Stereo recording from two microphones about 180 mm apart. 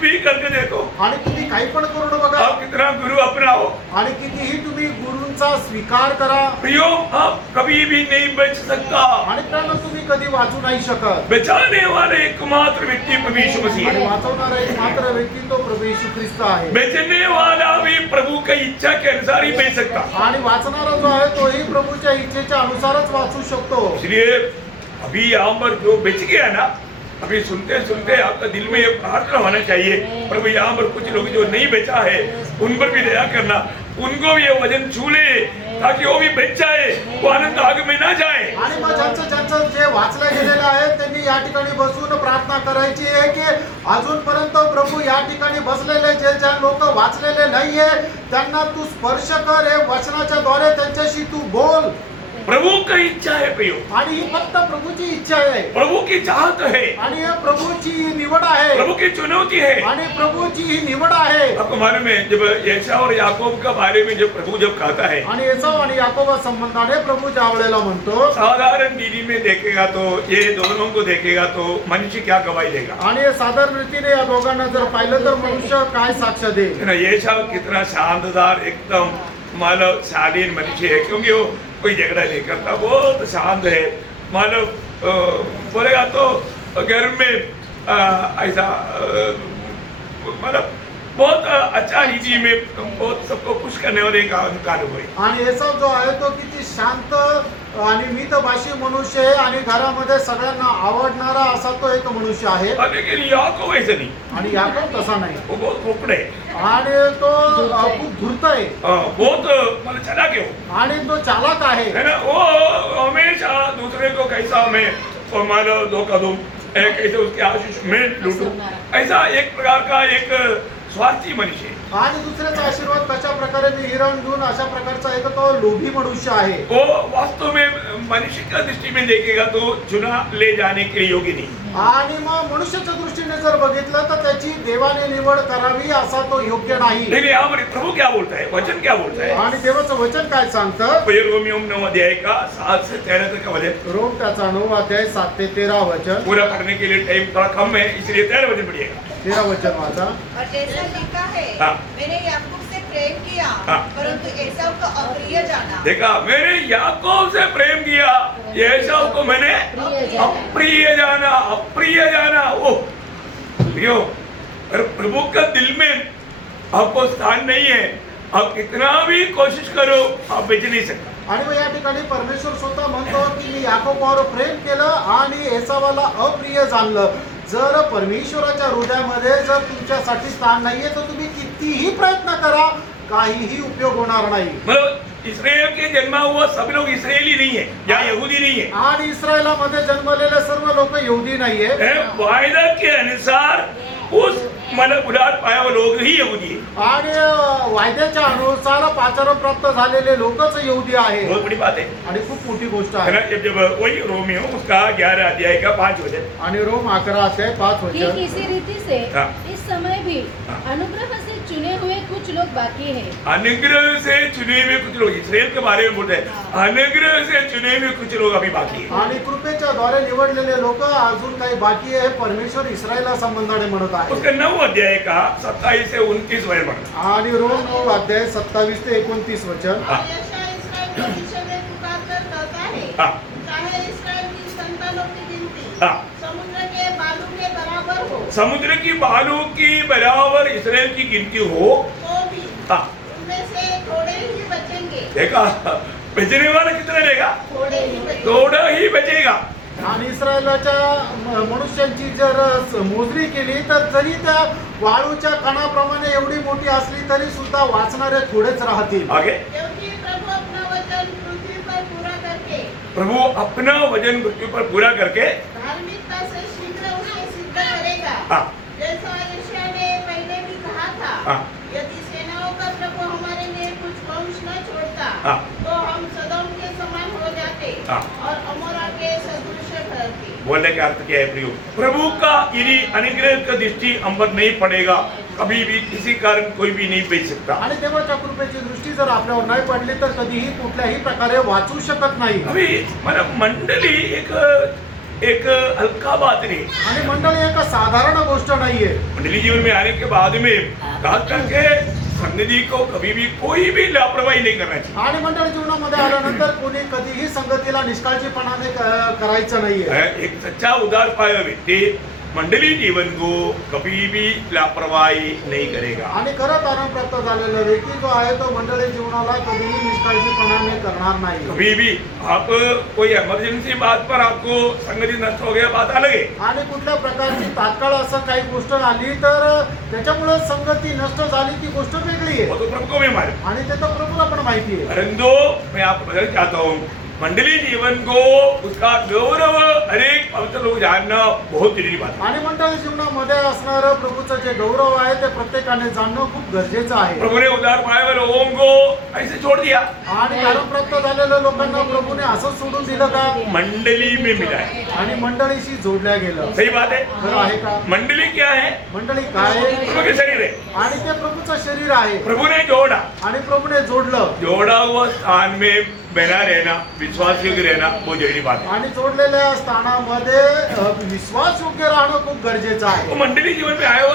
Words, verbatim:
P करके देतो आणि तुम्ही काही पण करू बघा आप कितना गुरु अपनाओ आणि कितीही तुम्ही गुरूंचा स्वीकार करा प्रियो आप कभी भी नहीं बच सकता आणि प्रियो तुम्ही कधी वाचू नाही शकत बचाने वाले एकमात्र व्यक्ति प्रभु यीशु मसीह आणि वाचवणारा एकमात्र व्यक्ती तो प्रभु यीशु ख्रिस्त आहे बचने वाला भी प्रभु की इच्छा के अनुसार ही बच सकता आणि वाचणारा जो आहे तोही प्रभूच्या इच्छेच्या अनुसारच वाचू शकतो इसलिए अभी यहाँ पर जो बच गया ना अभी सुनते सुनते आपका दिल में ये प्रार्थना होना चाहिए प्रभु यहाँ पर कुछ लोग जो नहीं बचा है उन पर भी दया करना उनको भी ये वजन छू ले ताकि वो भी बच जाए वो आनंद आग में ना जाए आणि मग ज्यांचं ज्यांचं जे वाचलं गेलेलं आहे त्यांनी या ठिकाणी बसून प्रार्थना करायची आहे की अजूनपर्यंत प्रभू या ठिकाणी बसलेले जे ज्या लोक वाचलेले नाहीये त्यांना तू स्पर्श कर हे वचनाच्या द्वारे त्यांच्याशी तू बोल प्रभु की इच्छा है प्रियो आणि ही फक्त प्रभूची इच्छा आहे प्रभु की चाहत है आणि हे प्रभूची निवड आहे प्रभु की चुनौती है आणि प्रभूची ही निवड आहे आपको मालूम है जब एसाव और याकूब के बारे में जब प्रभु जब कहता है आणि एसाव आणि याकूब संबंधाने प्रभु ज्यावेळेला म्हणतो साधारण रीति में देखेगा तो ये दोनों को देखेगा तो मनुष्य क्या गवाही देगा आणि साधारण रीतीने या दोघांना जर पाहिलं तर मनुष्य काय साक्ष देईल ना एसाव कितना शांतदार एकदम मानव शालीन मनुष्य है क्योंकि वो कोई झगड़ा नहीं करता बहुत शांत है मानव बोलेगा तो घर में ऐसा मतलब बहुत अच्छा रीति में बहुत सबको खुश करने वाले का कार्य हुए आणि एसाव जो आहे तो किती शांत आणि मितभाषी मनुष्य आहे आणि घरामध्ये सगळ्यांना आवडणारा असा तो एक मनुष्य आहे लेकिन याकूब ऐसा नहीं आणि याकूब तसा नाही वो बहुत खोपड़े आणि तो खूप धूर्त आहे बहुत मतलब चालाक है आणि तो चालाक आहे है ना वो हमेशा दूसरे को कैसा मैं मानो धोखा दूं कैसे उसके आशीष में लूटूं ऐसा एक प्रकार का एक स्वार्थी मनुष्य आणि दुसऱ्याचा आशीर्वाद कशा प्रकारे मी हिरावून घेऊन अशा प्रकारचा एक तो लोभी मनुष्य आहे वो वास्तव में मनुष्य का दृष्टि में देखेगा तो चुना ले जाने के योग्य नहीं आणि मग मनुष्याच्या दृष्टीने जर बघितलं तर त्याची देवाने निवड करावी असा तो योग्य नाही लेकिन यहाँ पर प्रभु क्या बोलता है वचन क्या बोलता है आणि देवाचं वचन काय सांगतं रोमियो नौ अध्याय का सात से तेरह तक का वचन रोम त्याचा नौ अध्याय सात ते तेरह वचन पूरा करने के लिए टाइम थोड़ा कम है इसलिए तेरह वचन पढ़िएगा तेरह वचन वाचा और जैसा लिखा है मैंने याकूब से प्रेम किया परंतु एसाव को अप्रिय जाना देखा मैंने याकूब से प्रेम किया एसाव को मैंने अप्रिय जाना अप्रिय जाना ओ प्रियो अगर प्रभु का दिल में आपको स्थान नहीं है आप कितना भी कोशिश करो आप बच नहीं सकते आणि मग या ठिकाणी परमेश्वर स्वतः म्हणतो की मी याकोबावर प्रेम केलं आणि एसावाला अप्रिय जाणलं जर परमेश्वराच्या हृदयामध्ये जर तुमच्यासाठी स्थान नाहीये तर तुम्ही कितीही प्रयत्न करा काहीही उपयोग होणार नाही मतलब इस्राएल के जन्मा हुआ सब लोग इस्राएली नहीं है या यहूदी नहीं है आणि इस्रायलामध्ये जन्मलेले सर्व लोक यहूदी नाहीये वायदा के अनुसार उस मला उलाट पायावर लोकही येऊदी आणि वायद्याच्या अनुसार पाचारण प्राप्त झालेले लोकच येऊदी आहे. बहुत बड़ी बात है आणि खूप मोठी गोष्ट आहे. जब जब वही रोमियो उसका ग्यारह अध्याय का पांच वचन आणि रोम अकरा अध्याय पांच वचन. इसी रीति से इस समय भी अनुग्रह से चुने हुए कुछ लोग बाकी हैं. अनुग्रह से चुने हुए कुछ लोग इस्राएल के बारे में बोलते हैं. अनुग्रह से चुने हुए कुछ लोग अभी बाकी हैं आणि कृपेच्या द्वारे निवडलेले लोक अजून काही बाकी आहे. परमेश्वर इस्रायला संबंधाने म्हणत आहे. उसका नौ अध्याय का सत्ताईस से उनतीस वचन आणि रोम नऊ अध्याय सत्तावीस ते एकोणतीस वचन. समुद्र की बालू की बराबर इस्राएल की गिनती हो तो भी उनमें से थोड़े ही बचेंगे. देखा बचने वाला कितना रहेगा? थोड़े ही थोड़ा ही बचेगा. आणि इस्रायलाच्या मनुष्यांची जर मोजणी केली तर जरी त्या वाळूच्या कणाप्रमाणे एवढी मोठी असली तरी सुद्धा वाचणारे थोडेच राहतील. आगे प्रभु अपना वचन पृथ्वी पर पूरा करके धार्मिकता से शीघ्र उसे सिद्ध करेगा. जैसा यशायाह ने पहले भी कहा था, यदि सेनाओं का प्रभु हमारे लिए कुछ वंश न छोड़ता तो हम सदोम के समान हो जाते और अमोरा के सदृश ठहरते. बोलने का अर्थ क्या है प्रियो? प्रभु का यदि अनुग्रह का दृष्टि हम पर नहीं पड़ेगा कभी भी किसी कारण कोई भी नहीं बच सकता. आणि देवाच्या कृपेची दृष्टी जर आपल्यावर नाही पडली तर कधीही कुठल्याही प्रकारे वाचू शकत नाही. अभी मला मंडली एक एक हल्का बात नहीं आणि मंडली एक साधारण गोष्ट नाहीये. मंडली जीवन में आने के बाद में खास करके संगति को कभी भी कोई भी लापरवाही नहीं करना चाहिए. आणि मंडळ जीवनामध्ये आल्यानंतर कोणी कधीही संगतीला निष्काळजीपणाने करायचं नाहीये. एक सच्चा उदार पाया व्यक्ती मंडली जीवन को कभी भी लापरवाही नहीं करेगा. आणि खरं तारण प्राप्त झालेला व्यक्ती जो आहे तो मंडळी जीवनाला कधीही निष्काळजीपणाने करणार नाही. कभी भी आप कोई इमरजेंसी बात पर आपको संगति नष्ट हो गया बात अलग है. आणि कुठल्या प्रकारची तात्काळ असं काही गोष्ट आली तर त्याच्यामुळे संगती नष्ट झाली ती गोष्ट वेगळी आहे. तो प्रभु को भी मारे आणि ते तर प्रभूला पण माहिती आहे. परंतु मैं आपको बताना चाहता हूँ मंडली जीवन को उसका गौरव अनेक पवित्र लोग जानना बहुत जरूरी बात है. आणि मंडळी जीवनामध्ये असणारं प्रभूचं जे गौरव आहे ते प्रत्येकाने जाणणं खूप गरजेचं आहे. प्रभूने उदार पायावर लोगों को ऐसे छोड़ दिया आणि तारण प्राप्त झालेल्या लोकांना प्रभूने असं सोडून दिलं का? मंडली में मिला है आणि मंडळीशी जोडल्या गेलं. सही बात है. खरं आहे का? मंडली क्या है? मंडळी काय आहे? प्रभू के शरीर है आणि ते प्रभूचं शरीर आहे. प्रभूने जोड़ा आणि प्रभूने जोडलं. जोड़ा हुआ स्थान में बना रहना विश्वास योग्य रहना बहुत जरूरी बात है. आणि जोडलेल्या स्थानामध्ये विश्वास योग्य राहणं खूप गरजेचं आहे. मंडली जीवन में आया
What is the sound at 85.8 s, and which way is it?
A man's voice, 10° right (ahead or behind).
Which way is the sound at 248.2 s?
10° right (ahead or behind).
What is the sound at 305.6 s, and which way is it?
Speech, 10° left (ahead or behind).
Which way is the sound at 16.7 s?
10° right (ahead or behind).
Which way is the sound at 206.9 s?
10° left (ahead or behind).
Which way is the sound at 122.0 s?
15° left (ahead or behind).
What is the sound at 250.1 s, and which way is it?
Speech, 10° left (ahead or behind).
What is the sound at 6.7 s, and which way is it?
Speech, 10° right (ahead or behind).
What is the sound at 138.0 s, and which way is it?
A man's voice, 10° right (ahead or behind).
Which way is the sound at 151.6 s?
10° right (ahead or behind).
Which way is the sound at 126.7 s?
10° right (ahead or behind).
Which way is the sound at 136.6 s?
15° left (ahead or behind).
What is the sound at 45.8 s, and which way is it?
Speech, 15° left (ahead or behind).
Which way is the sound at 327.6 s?
10° left (ahead or behind).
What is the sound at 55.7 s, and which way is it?
Speech, 10° right (ahead or behind).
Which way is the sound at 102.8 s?
5° right (ahead or behind).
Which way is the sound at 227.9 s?
15° left (ahead or behind).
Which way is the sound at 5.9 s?
10° left (ahead or behind).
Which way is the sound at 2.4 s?
10° right (ahead or behind).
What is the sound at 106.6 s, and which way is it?
A woman's voice, 10° left (ahead or behind).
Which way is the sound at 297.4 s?
10° left (ahead or behind).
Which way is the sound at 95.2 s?
15° left (ahead or behind).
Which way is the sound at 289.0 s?
10° left (ahead or behind).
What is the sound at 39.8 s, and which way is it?
Speech, 15° left (ahead or behind).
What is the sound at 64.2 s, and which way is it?
Speech, 10° right (ahead or behind).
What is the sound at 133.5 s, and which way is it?
Speech, 15° left (ahead or behind).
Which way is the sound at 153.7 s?
10° right (ahead or behind).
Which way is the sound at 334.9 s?
10° right (ahead or behind).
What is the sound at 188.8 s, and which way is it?
A woman's voice, 10° left (ahead or behind).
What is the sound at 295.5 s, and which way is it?
A man's voice, 10° right (ahead or behind).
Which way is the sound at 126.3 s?
15° left (ahead or behind).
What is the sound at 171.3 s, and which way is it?
Speech, 15° left (ahead or behind).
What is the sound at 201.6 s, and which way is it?
A man's voice, 10° right (ahead or behind).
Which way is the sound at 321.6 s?
10° right (ahead or behind).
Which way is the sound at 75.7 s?
10° left (ahead or behind).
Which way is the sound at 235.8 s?
10° right (ahead or behind).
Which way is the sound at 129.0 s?
10° right (ahead or behind).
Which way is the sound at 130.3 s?
5° right (ahead or behind).